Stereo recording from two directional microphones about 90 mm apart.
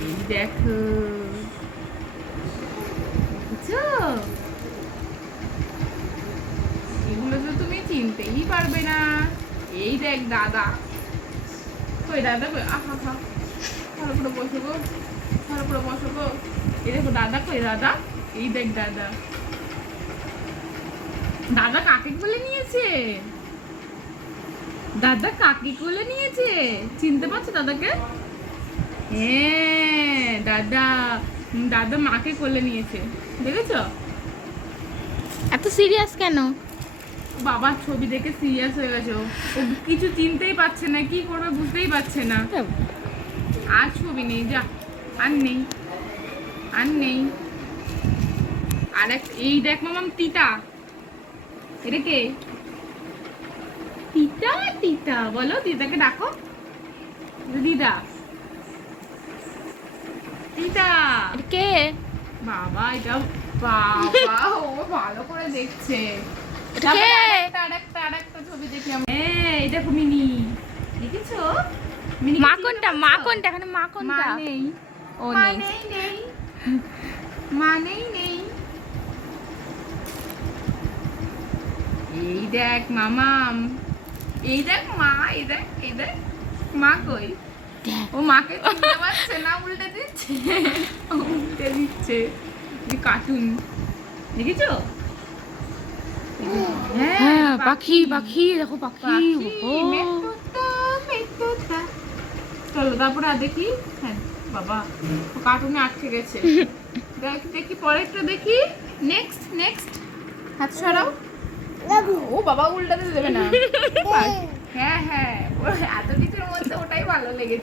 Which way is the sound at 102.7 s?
20° left (ahead or behind).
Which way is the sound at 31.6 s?
20° left (ahead or behind).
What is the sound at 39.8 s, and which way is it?
A woman's voice, 25° left (ahead or behind).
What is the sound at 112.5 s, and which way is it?
Speech, 5° right (ahead or behind).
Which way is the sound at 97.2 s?
5° left (ahead or behind).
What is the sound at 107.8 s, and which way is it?
Speech, 5° left (ahead or behind).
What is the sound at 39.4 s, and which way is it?
Speech, 5° left (ahead or behind).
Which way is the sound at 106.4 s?
10° right (ahead or behind).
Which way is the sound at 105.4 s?
20° left (ahead or behind).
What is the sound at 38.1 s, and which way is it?
A woman's voice, 30° left (ahead or behind).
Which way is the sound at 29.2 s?
20° left (ahead or behind).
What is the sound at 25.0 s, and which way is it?
A woman's voice, 50° left (ahead or behind).